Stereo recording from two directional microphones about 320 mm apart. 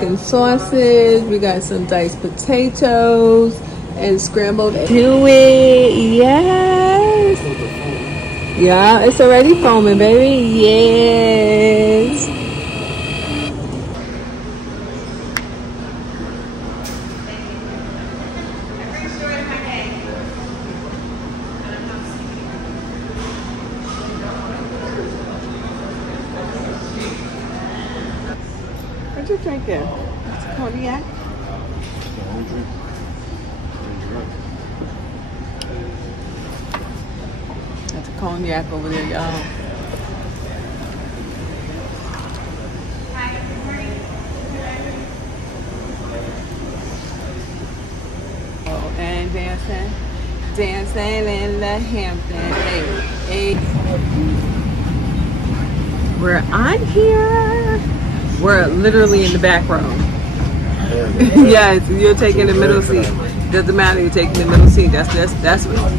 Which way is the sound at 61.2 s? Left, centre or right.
Centre.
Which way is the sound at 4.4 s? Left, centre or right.
Centre.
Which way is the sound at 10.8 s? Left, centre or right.
Centre.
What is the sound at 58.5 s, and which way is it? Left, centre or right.
Speech, centre.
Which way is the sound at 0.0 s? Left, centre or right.
Centre.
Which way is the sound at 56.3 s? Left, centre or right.
Centre.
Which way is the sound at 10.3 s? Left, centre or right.
Centre.